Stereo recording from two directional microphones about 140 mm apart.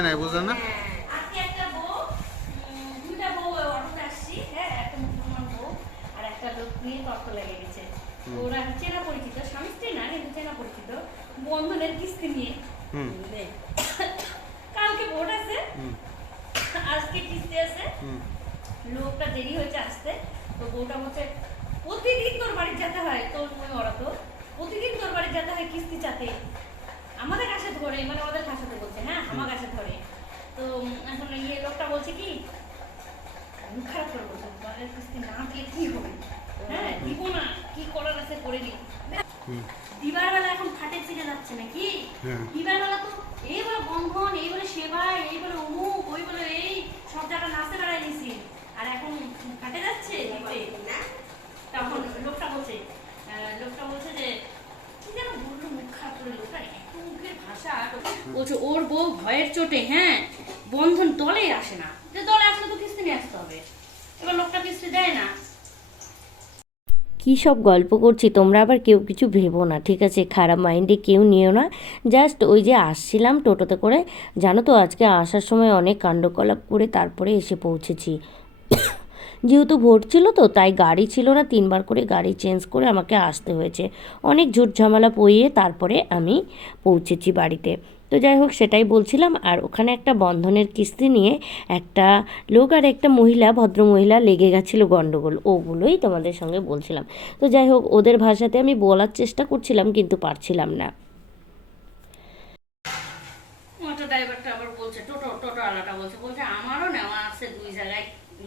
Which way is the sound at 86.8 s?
45° left (ahead or behind).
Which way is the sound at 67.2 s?
45° left (ahead or behind).